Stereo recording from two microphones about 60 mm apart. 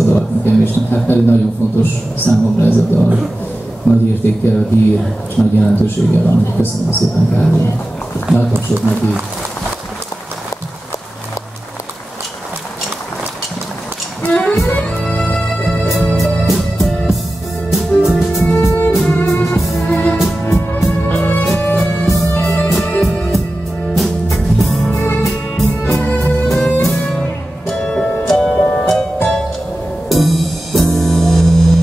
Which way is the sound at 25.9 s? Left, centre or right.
Left.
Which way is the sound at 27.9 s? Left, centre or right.
Centre.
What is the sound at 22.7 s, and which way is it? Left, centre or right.
Music, centre.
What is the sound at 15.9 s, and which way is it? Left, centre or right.
Music, centre.